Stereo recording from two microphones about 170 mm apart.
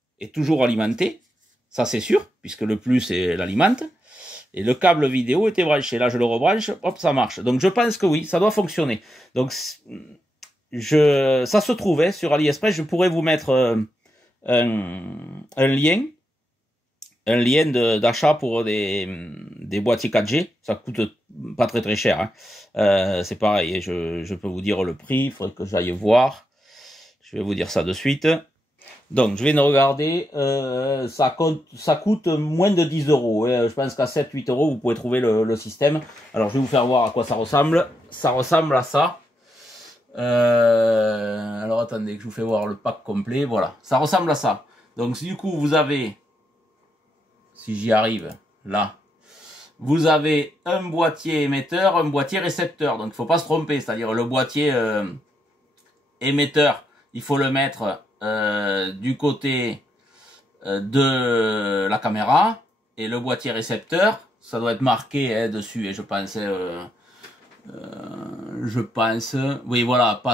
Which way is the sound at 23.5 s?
Centre (ahead or behind).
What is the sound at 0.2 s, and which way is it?
Speech, 5° right (ahead or behind).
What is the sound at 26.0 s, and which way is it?
Speech, centre (ahead or behind).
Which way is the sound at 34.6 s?
5° left (ahead or behind).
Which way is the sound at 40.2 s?
Centre (ahead or behind).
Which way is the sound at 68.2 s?
Centre (ahead or behind).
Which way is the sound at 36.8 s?
20° left (ahead or behind).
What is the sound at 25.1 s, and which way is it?
Speech, 10° left (ahead or behind).